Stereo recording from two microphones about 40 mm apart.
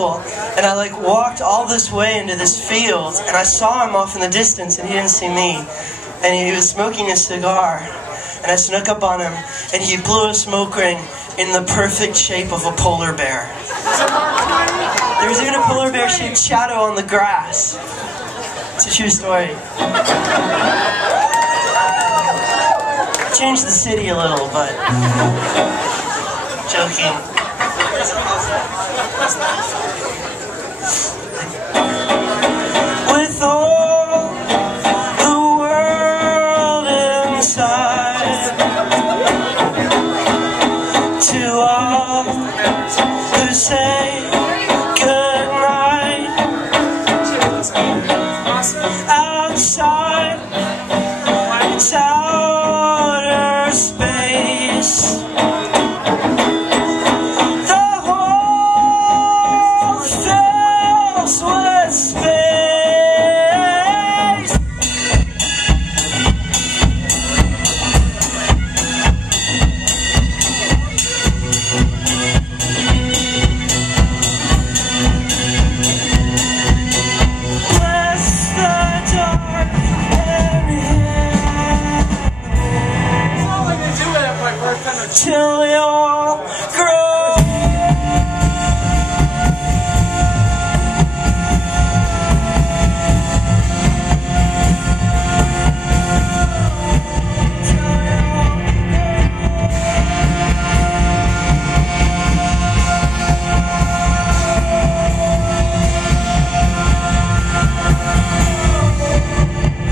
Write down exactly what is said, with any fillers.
And I like walked all this way into this field, and I saw him off in the distance, and he didn't see me. And he was smoking a cigar, and I snuck up on him, and he blew a smoke ring in the perfect shape of a polar bear. There was even a polar bear-shaped shadow on the grass. It's a true story. I changed the city a little, but joking. With all the world inside, to all who say goodnight, outside it's outer space. Till we all grow.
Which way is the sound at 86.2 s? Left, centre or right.
Right.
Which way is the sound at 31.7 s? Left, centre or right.
Centre.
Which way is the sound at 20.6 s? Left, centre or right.
Left.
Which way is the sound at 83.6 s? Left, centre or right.
Left.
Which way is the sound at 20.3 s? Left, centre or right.
Centre.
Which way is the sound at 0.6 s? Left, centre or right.
Right.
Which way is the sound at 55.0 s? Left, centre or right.
Right.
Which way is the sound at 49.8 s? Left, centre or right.
Right.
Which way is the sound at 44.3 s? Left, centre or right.
Right.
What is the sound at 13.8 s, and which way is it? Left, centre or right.
Chatter, left.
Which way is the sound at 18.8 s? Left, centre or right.
Right.